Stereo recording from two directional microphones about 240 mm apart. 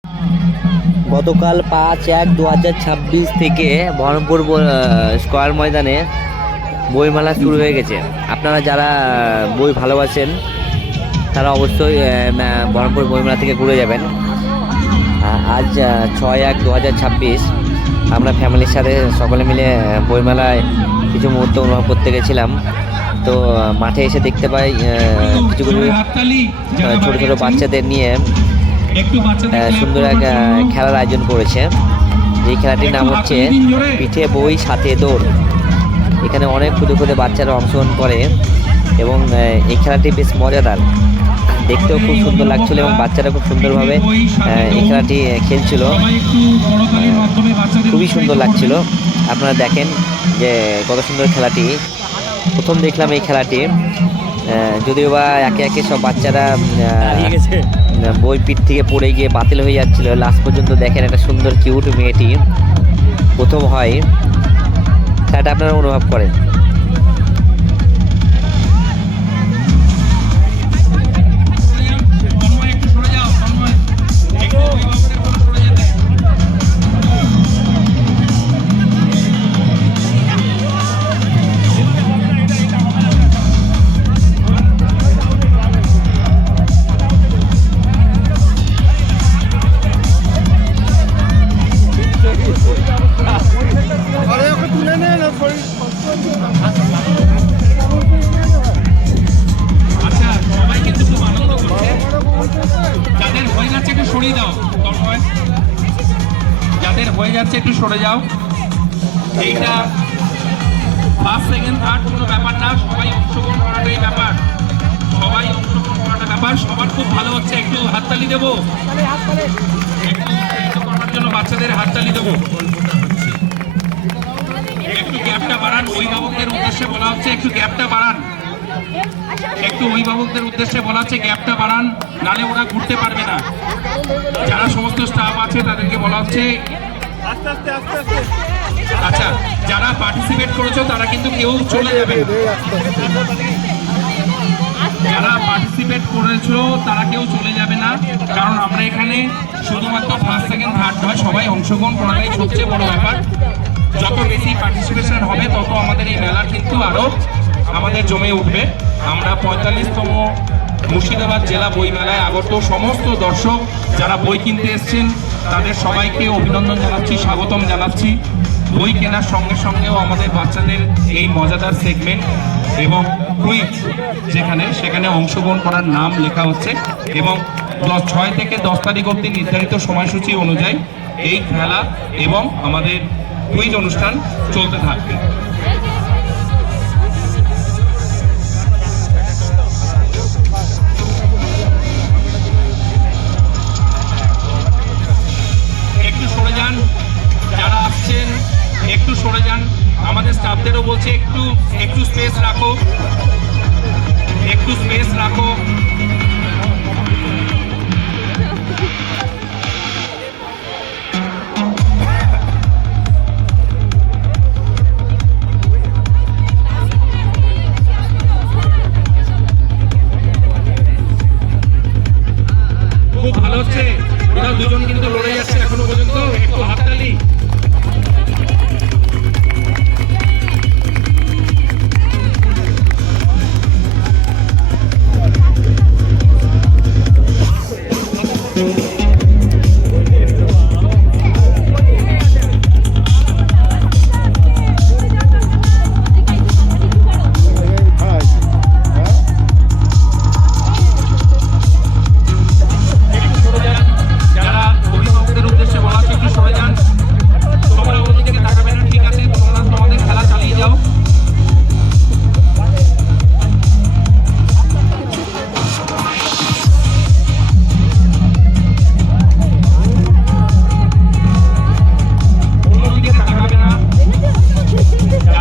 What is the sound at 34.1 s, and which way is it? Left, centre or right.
Speech, centre.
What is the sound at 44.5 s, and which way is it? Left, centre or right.
Speech, centre.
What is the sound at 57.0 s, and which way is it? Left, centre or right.
Speech, centre.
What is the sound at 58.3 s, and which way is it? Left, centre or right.
Speech, centre.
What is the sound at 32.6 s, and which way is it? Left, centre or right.
Speech, centre.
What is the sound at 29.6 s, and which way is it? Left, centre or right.
Speech, centre.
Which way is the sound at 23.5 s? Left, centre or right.
Centre.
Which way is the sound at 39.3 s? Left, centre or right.
Centre.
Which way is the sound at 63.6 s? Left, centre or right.
Centre.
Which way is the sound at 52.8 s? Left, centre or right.
Centre.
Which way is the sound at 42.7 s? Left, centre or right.
Centre.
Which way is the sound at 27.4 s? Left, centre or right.
Centre.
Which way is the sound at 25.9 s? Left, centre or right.
Right.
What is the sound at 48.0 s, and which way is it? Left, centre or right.
Speech, centre.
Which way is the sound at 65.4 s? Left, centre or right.
Centre.